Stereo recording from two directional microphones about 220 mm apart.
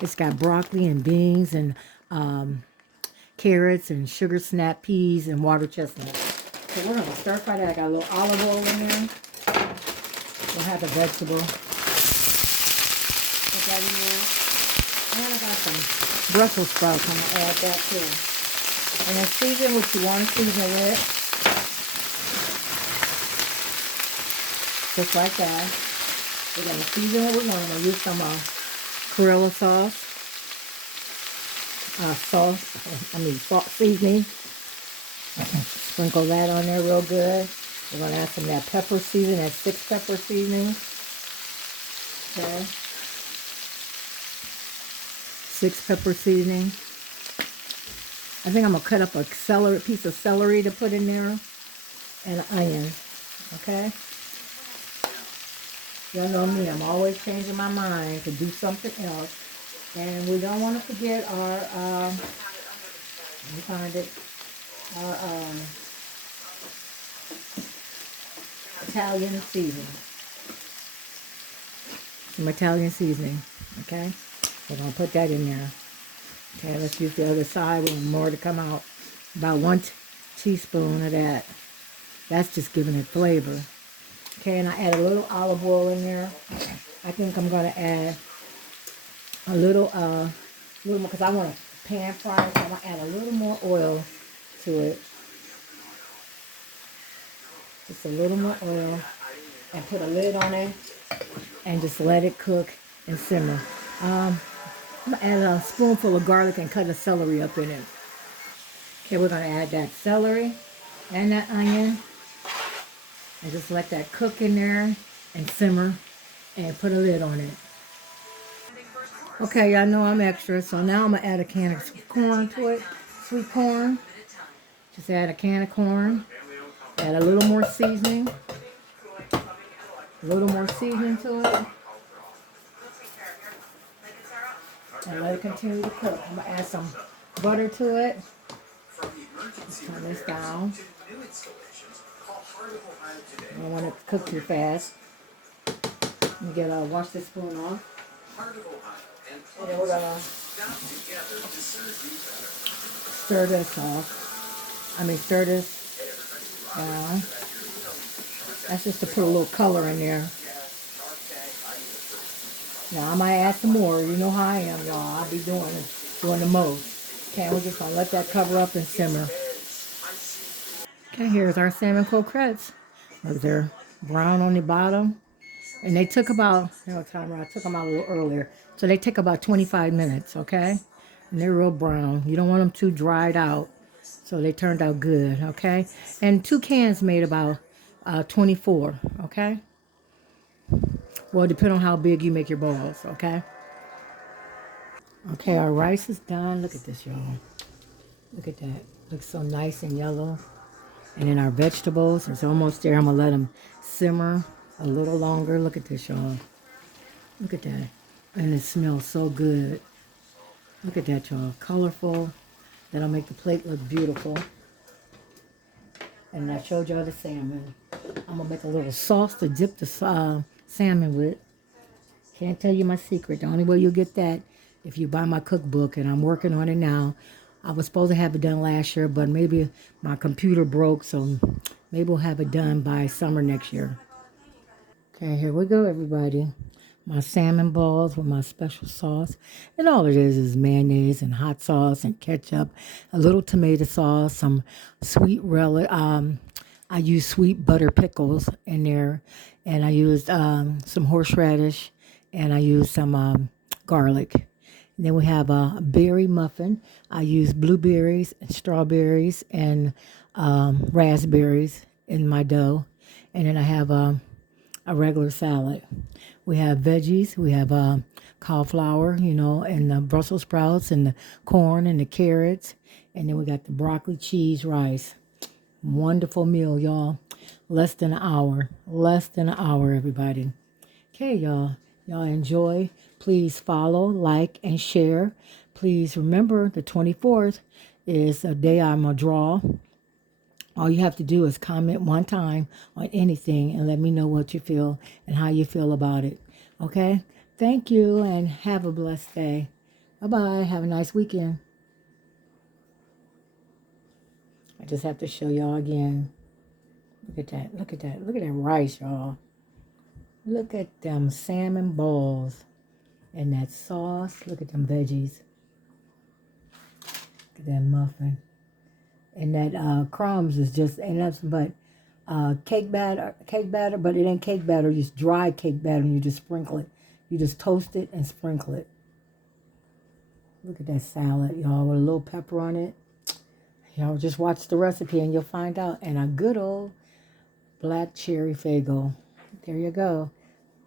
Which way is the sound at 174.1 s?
35° right (ahead or behind).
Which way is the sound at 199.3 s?
25° right (ahead or behind).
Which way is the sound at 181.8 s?
45° right (ahead or behind).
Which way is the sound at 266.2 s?
35° right (ahead or behind).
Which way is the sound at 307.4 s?
5° right (ahead or behind).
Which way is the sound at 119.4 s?
45° right (ahead or behind).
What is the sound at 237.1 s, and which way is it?
Speech, 30° right (ahead or behind).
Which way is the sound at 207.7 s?
50° right (ahead or behind).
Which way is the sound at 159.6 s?
45° right (ahead or behind).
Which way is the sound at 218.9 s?
45° right (ahead or behind).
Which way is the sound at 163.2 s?
40° right (ahead or behind).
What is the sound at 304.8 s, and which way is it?
Speech, 5° right (ahead or behind).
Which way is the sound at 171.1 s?
40° right (ahead or behind).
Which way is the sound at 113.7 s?
50° right (ahead or behind).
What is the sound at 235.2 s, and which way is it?
Speech, 15° right (ahead or behind).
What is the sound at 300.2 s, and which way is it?
A woman's voice, 20° right (ahead or behind).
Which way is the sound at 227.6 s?
45° right (ahead or behind).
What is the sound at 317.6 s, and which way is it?
Speech, 10° right (ahead or behind).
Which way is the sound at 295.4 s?
30° right (ahead or behind).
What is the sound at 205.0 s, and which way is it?
Speech, 45° right (ahead or behind).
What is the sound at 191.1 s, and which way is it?
Speech, 45° right (ahead or behind).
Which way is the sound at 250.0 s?
40° right (ahead or behind).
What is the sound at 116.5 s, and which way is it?
Speech, 50° right (ahead or behind).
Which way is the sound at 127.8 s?
50° right (ahead or behind).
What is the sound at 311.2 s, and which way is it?
Speech, centre (ahead or behind).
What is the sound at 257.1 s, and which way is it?
Speech, 35° right (ahead or behind).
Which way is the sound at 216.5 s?
40° right (ahead or behind).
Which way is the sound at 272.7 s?
35° right (ahead or behind).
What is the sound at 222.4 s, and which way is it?
Speech, 50° right (ahead or behind).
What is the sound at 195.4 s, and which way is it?
Speech, 25° right (ahead or behind).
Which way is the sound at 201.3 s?
45° right (ahead or behind).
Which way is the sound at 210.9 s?
50° right (ahead or behind).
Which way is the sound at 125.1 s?
50° right (ahead or behind).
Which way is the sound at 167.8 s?
45° right (ahead or behind).